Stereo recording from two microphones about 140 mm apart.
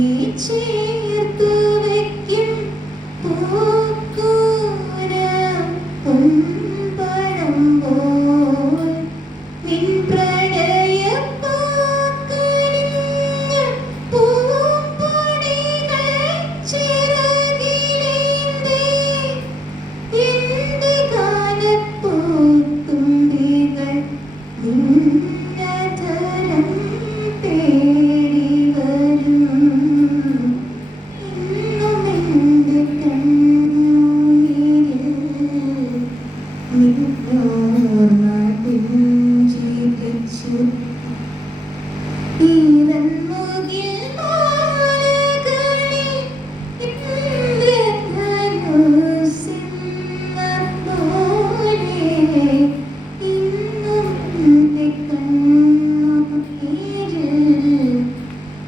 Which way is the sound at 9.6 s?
30° right (ahead or behind).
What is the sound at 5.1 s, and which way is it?
Child singing, 30° right (ahead or behind).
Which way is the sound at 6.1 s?
30° right (ahead or behind).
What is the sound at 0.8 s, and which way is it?
Music, 30° right (ahead or behind).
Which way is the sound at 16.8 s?
30° right (ahead or behind).